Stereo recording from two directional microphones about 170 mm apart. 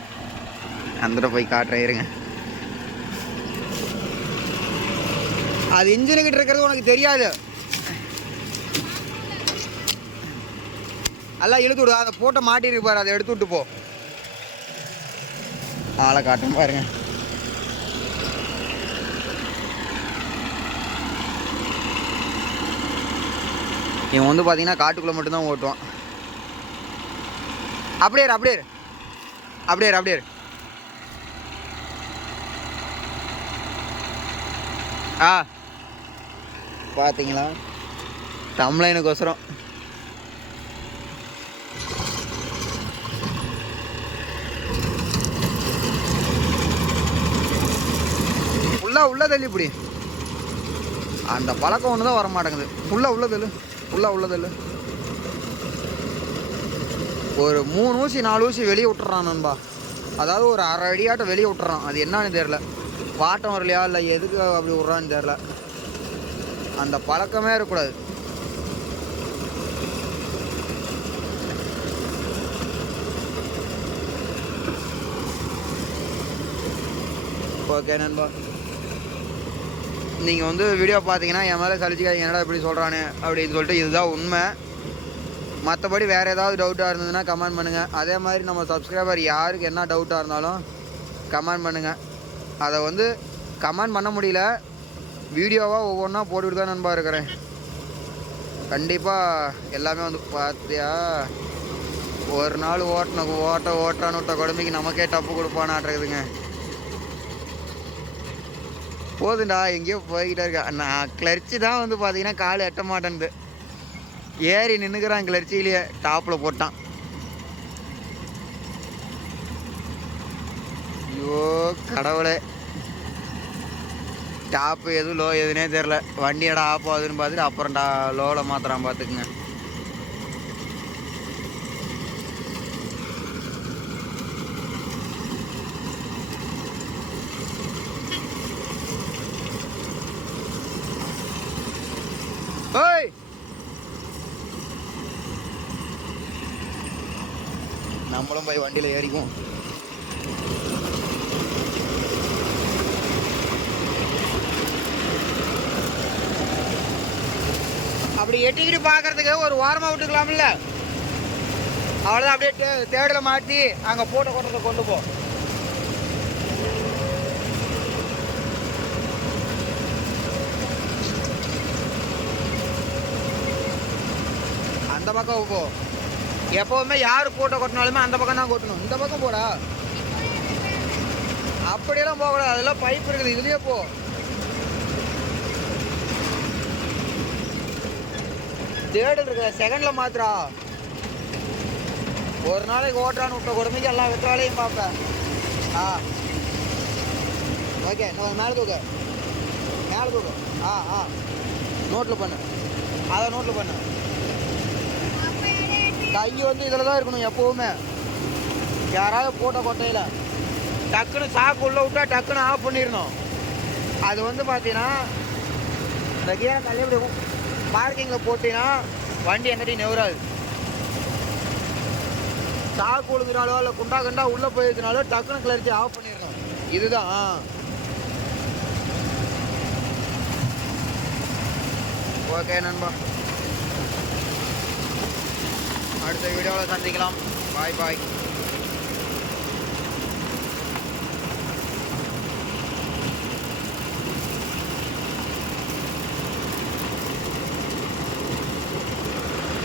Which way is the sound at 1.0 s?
15° right (ahead or behind).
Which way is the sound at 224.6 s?
35° right (ahead or behind).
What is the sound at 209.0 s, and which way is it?
Speech, 25° right (ahead or behind).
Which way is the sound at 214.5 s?
10° right (ahead or behind).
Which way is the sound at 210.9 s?
10° right (ahead or behind).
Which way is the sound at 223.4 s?
35° right (ahead or behind).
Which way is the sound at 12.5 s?
35° right (ahead or behind).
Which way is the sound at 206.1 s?
35° right (ahead or behind).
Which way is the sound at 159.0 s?
20° right (ahead or behind).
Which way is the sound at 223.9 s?
20° right (ahead or behind).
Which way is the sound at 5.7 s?
55° right (ahead or behind).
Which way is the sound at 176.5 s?
20° right (ahead or behind).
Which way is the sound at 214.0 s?
20° right (ahead or behind).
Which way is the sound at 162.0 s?
10° right (ahead or behind).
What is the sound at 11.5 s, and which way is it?
Speech, 45° right (ahead or behind).